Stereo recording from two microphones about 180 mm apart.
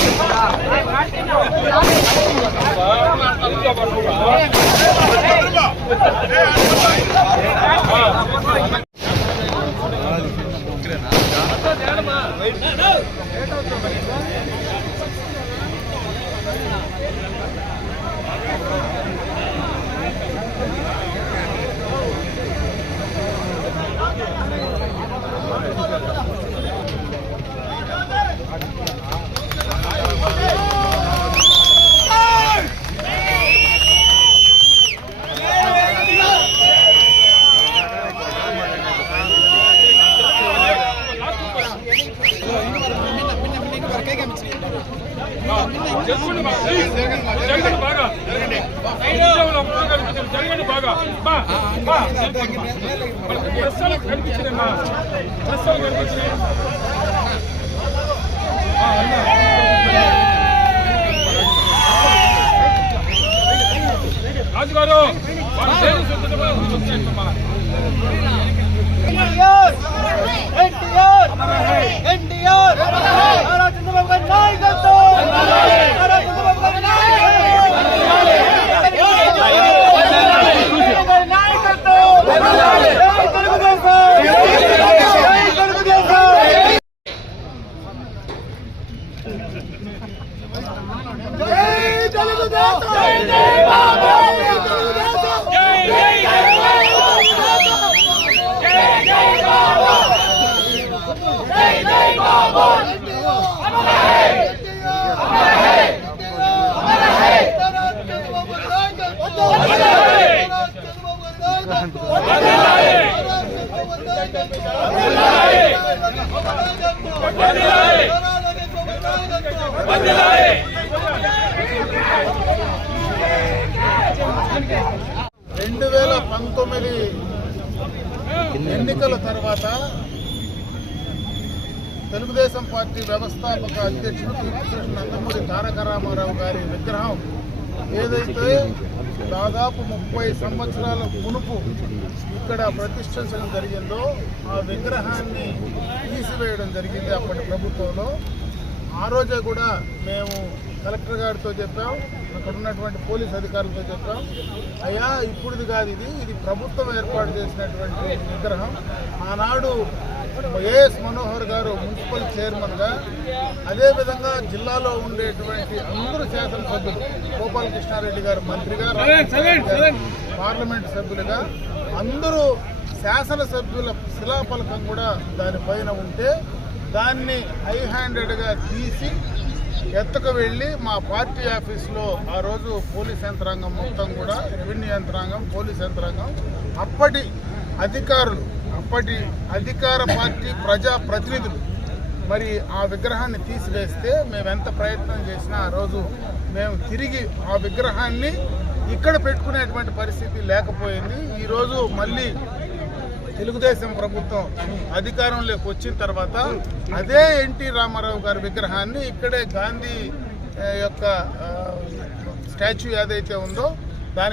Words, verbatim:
రాజుగారు రెండు వేల పంతొమ్మిది ఎన్నికల తర్వాత తెలుగుదేశం పార్టీ వ్యవస్థాపక అధ్యక్షుడు శ్రీ నందమూరి తారక రామారావు గారి విగ్రహం ఏదైతే దాదాపు ముప్పై సంవత్సరాల మునుపు ఇక్కడ ప్రతిష్ఠించడం జరిగిందో ఆ విగ్రహాన్ని తీసివేయడం జరిగింది అప్పటి ప్రభుత్వంలో. ఆ రోజే కూడా మేము కలెక్టర్ గారితో చెప్పాం, అక్కడ ఉన్నటువంటి పోలీస్ అధికారులతో చెప్పాం, అయ్యా ఇప్పుడుది కాదు ఇది ఇది ప్రభుత్వం ఏర్పాటు చేసినటువంటి విగ్రహం. ఆనాడు ఏఎస్ మనోహర్ గారు మున్సిపల్ చైర్మన్గా, అదేవిధంగా జిల్లాలో ఉండేటువంటి అందరూ శాసనసభ్యులు, గోపాలకృష్ణారెడ్డి గారు మంత్రిగా, పార్లమెంట్ సభ్యులుగా అందరూ శాసనసభ్యుల శిలాఫలకం కూడా దానిపైన ఉంటే దాన్ని హై హ్యాండెడ్గా తీసి ఎత్తుకు వెళ్ళి మా పార్టీ ఆఫీస్లో ఆ రోజు పోలీస్ యంత్రాంగం మొత్తం కూడా, రెవెన్యూ యంత్రాంగం, పోలీస్ యంత్రాంగం, అప్పటి అధికారులు, అప్పటి అధికార పార్టీ ప్రజా ప్రతినిధులు మరి ఆ విగ్రహాన్ని తీసివేస్తే మేము ఎంత ప్రయత్నం చేసినా ఆ రోజు మేము తిరిగి ఆ విగ్రహాన్ని ఇక్కడ పెట్టుకునేటువంటి పరిస్థితి లేకపోయింది. ఈరోజు మళ్ళీ తెలుగుదేశం ప్రభుత్వం అధికారంలోకి వచ్చిన తర్వాత అదే ఎన్టీ రామారావు గారి విగ్రహాన్ని ఇక్కడే గాంధీ యొక్క స్టాచ్యూ ఏదైతే ఉందో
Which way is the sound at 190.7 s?
Centre (ahead or behind).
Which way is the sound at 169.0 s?
70° left (ahead or behind).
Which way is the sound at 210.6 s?
Centre (ahead or behind).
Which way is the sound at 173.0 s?
20° left (ahead or behind).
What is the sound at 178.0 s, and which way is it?
Speech, 5° right (ahead or behind).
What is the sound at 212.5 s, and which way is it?
Speech, centre (ahead or behind).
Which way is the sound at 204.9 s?
5° left (ahead or behind).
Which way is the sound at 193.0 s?
Centre (ahead or behind).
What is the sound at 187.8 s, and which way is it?
Speech, centre (ahead or behind).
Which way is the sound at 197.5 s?
Centre (ahead or behind).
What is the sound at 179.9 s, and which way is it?
Speech, centre (ahead or behind).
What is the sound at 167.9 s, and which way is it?
Speech, 25° left (ahead or behind).